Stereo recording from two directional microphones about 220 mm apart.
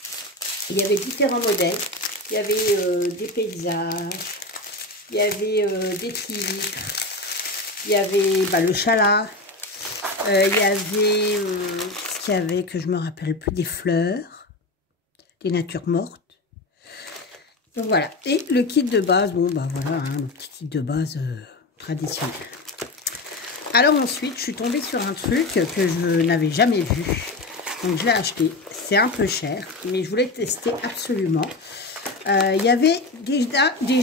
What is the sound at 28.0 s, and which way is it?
Speech, 50° left (ahead or behind).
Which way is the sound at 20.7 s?
50° left (ahead or behind).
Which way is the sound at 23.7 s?
45° left (ahead or behind).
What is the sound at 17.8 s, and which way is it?
Speech, 50° left (ahead or behind).